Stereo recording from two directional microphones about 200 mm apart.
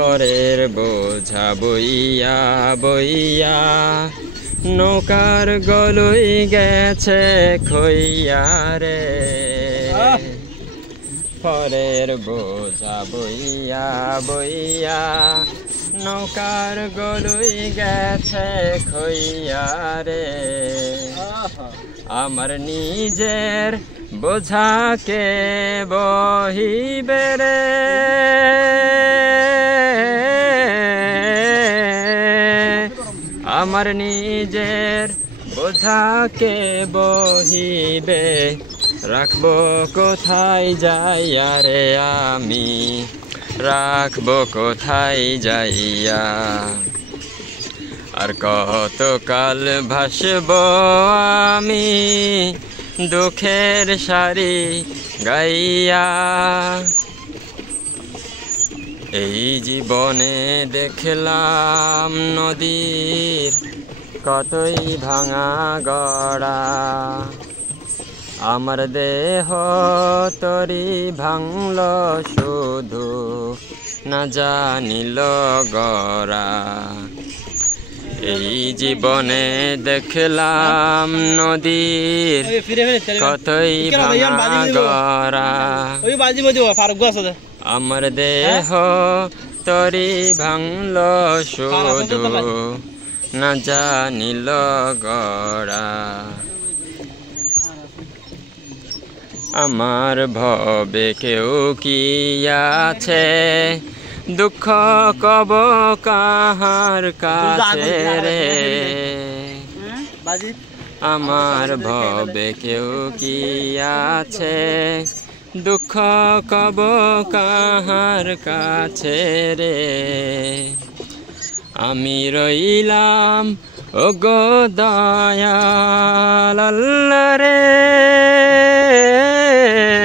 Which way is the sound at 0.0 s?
50° right (ahead or behind).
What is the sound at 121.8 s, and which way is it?
Mantra, 30° right (ahead or behind).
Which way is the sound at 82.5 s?
50° left (ahead or behind).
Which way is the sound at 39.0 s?
50° right (ahead or behind).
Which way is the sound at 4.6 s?
45° right (ahead or behind).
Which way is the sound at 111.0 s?
10° right (ahead or behind).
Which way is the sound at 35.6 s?
10° right (ahead or behind).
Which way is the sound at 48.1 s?
5° right (ahead or behind).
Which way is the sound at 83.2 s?
5° right (ahead or behind).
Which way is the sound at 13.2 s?
15° right (ahead or behind).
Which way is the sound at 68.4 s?
15° right (ahead or behind).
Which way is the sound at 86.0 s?
60° left (ahead or behind).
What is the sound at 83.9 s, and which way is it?
Speech, 60° left (ahead or behind).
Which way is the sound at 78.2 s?
5° right (ahead or behind).